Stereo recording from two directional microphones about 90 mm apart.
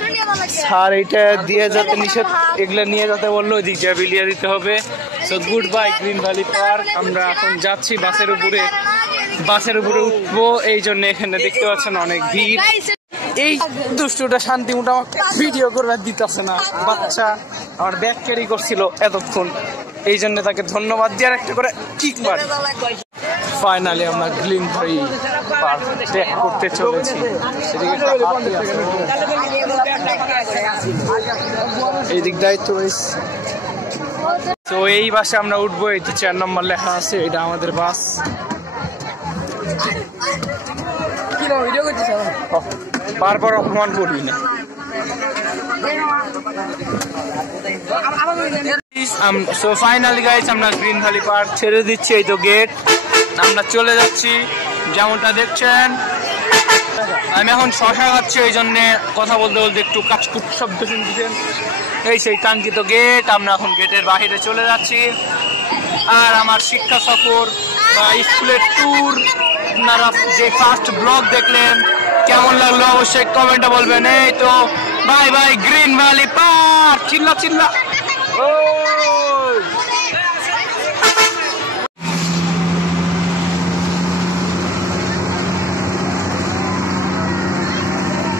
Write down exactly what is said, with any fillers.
Sir এটা দিয়ে যাতে নিষেধ, এগুলো নিয়ে যাতে বললো ওই দিক দিয়ে বিলিয়ে দিতে হবে। So good bye green valley park. আমরা এখন যাচ্ছি বাসের উপরে, বাসের উপরে উঠবো, এই জন্য এখানে দেখতে পাচ্ছেন অনেক ভিড়। এই দুষ্টুটা শান্তি মোটা ভিডিও করবার দিতেছে না, বাচ্চা আমার ব্যাগ ক্যারি করছিল এতক্ষণ, এই জন্য তাকে ধন্যবাদ দিয়ে একটা করে কিক মারি। ফাইনালি আমরা গ্রিন ভ্যালি পার্ক ট্রেক করতে চলেছি। এই দিক দায়িত্ব রয়েছে। তো এই বাসে আমরা উঠবো, এই তো চার নম্বর লেখা আছে, এটা আমাদের বাস। বারবার অপমান করবি না। সো ফাইনালি গাইস আমরা গ্রিন ভ্যালি পার্ক ছেড়ে দিচ্ছি, এই তো গেট, আমরা চলে যাচ্ছি। যেমনটা দেখছেন আমি এখন শশা খাচ্ছি, এই জন্য কথা বলতে বলতে একটু কাচকুট শব্দ শুনছেন। এই সেই কাঙ্ক্ষিত গেট, আমরা এখন গেটের বাহিরে চলে যাচ্ছি। আর আমার শিক্ষা সফর বা স্কুলের ট্যুর, আপনারা যে ফার্স্ট ব্লগ দেখলেন কেমন লাগলো অবশ্যই কমেন্টে বলবেন। এই তো bye bye green valley park, চিল্লা চিল্লা।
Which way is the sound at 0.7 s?
25° right (ahead or behind).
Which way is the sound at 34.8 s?
10° right (ahead or behind).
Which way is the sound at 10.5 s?
50° right (ahead or behind).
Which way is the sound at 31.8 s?
30° right (ahead or behind).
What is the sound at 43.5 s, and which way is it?
Speech, 25° right (ahead or behind).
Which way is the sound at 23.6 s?
15° left (ahead or behind).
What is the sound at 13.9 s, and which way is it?
Speech, 5° left (ahead or behind).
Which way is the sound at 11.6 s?
10° right (ahead or behind).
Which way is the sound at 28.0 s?
30° right (ahead or behind).